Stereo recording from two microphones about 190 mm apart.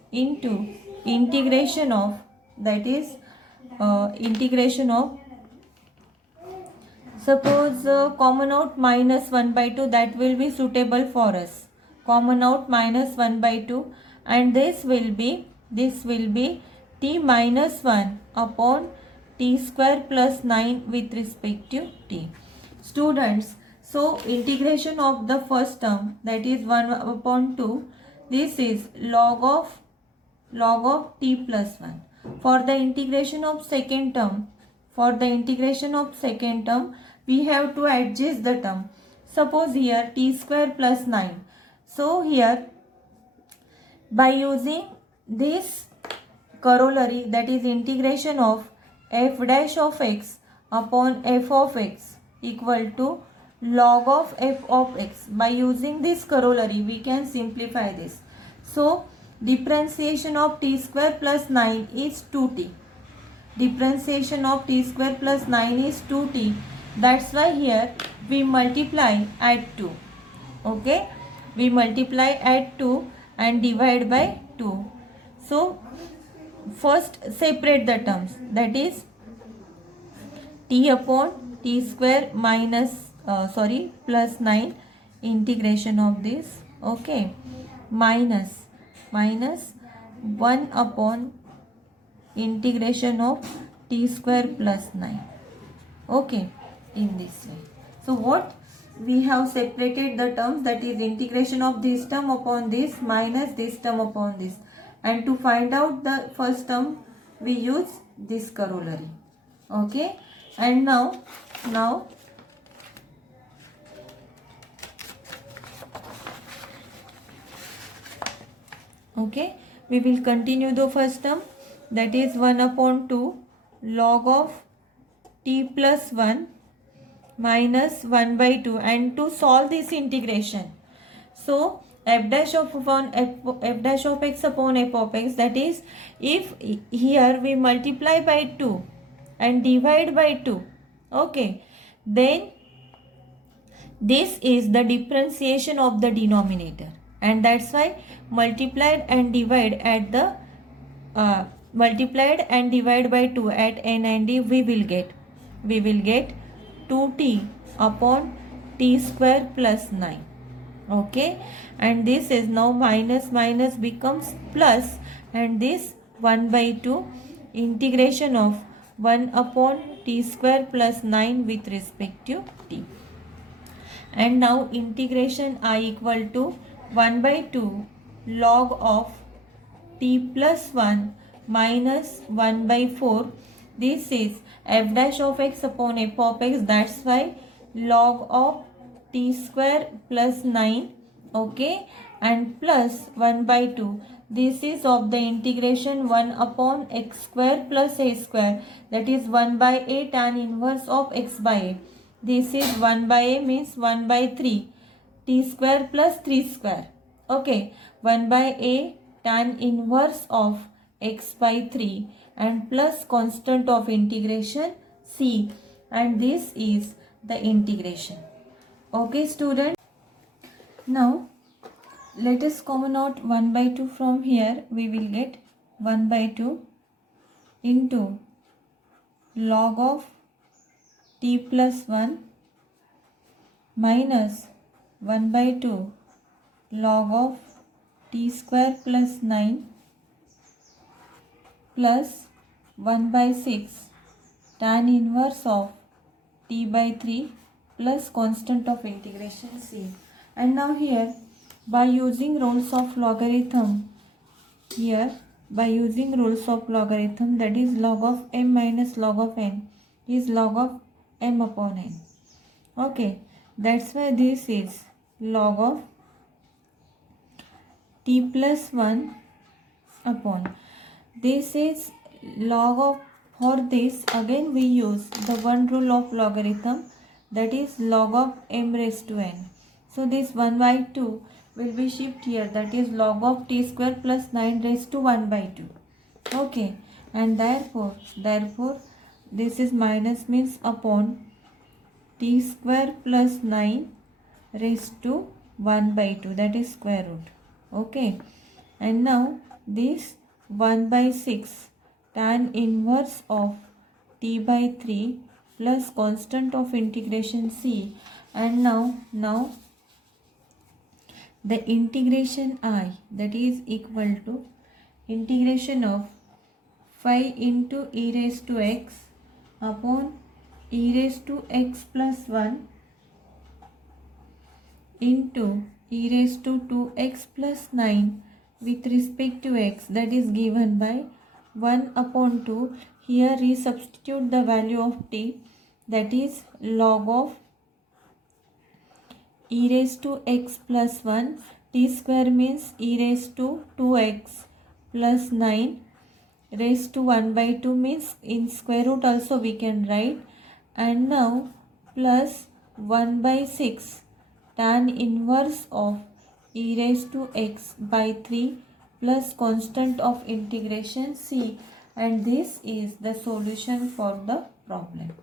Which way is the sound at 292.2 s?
40° right (ahead or behind).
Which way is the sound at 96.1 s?
25° right (ahead or behind).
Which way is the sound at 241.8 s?
30° right (ahead or behind).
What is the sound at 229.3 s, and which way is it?
Speech, 35° right (ahead or behind).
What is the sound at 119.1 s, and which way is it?
A woman's voice, 40° right (ahead or behind).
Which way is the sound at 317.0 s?
45° right (ahead or behind).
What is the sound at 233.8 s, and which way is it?
Speech, 35° right (ahead or behind).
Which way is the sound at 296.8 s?
40° right (ahead or behind).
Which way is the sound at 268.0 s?
35° right (ahead or behind).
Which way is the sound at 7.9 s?
20° right (ahead or behind).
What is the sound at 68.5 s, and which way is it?
A woman's voice, 25° right (ahead or behind).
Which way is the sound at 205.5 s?
25° right (ahead or behind).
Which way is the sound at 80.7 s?
30° right (ahead or behind).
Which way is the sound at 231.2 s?
35° right (ahead or behind).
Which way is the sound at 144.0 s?
40° right (ahead or behind).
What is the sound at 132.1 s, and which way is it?
Speech, 30° right (ahead or behind).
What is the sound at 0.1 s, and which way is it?
A woman's voice, 30° right (ahead or behind).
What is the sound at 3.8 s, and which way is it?
A woman's voice, 25° right (ahead or behind).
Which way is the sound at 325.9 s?
45° right (ahead or behind).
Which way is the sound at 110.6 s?
20° right (ahead or behind).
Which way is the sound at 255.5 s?
35° right (ahead or behind).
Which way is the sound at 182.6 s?
35° right (ahead or behind).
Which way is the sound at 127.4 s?
45° right (ahead or behind).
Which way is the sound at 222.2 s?
20° right (ahead or behind).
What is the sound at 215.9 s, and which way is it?
Speech, 25° right (ahead or behind).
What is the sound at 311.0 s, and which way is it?
Speech, 40° right (ahead or behind).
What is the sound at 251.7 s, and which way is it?
Speech, 30° right (ahead or behind).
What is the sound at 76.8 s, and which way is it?
A woman's voice, 30° right (ahead or behind).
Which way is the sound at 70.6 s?
25° right (ahead or behind).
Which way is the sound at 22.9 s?
20° right (ahead or behind).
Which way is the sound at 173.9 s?
35° right (ahead or behind).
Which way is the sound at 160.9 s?
40° right (ahead or behind).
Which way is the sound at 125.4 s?
45° right (ahead or behind).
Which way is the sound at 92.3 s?
25° right (ahead or behind).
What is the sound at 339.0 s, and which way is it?
Speech, 35° right (ahead or behind).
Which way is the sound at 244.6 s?
30° right (ahead or behind).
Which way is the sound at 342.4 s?
35° right (ahead or behind).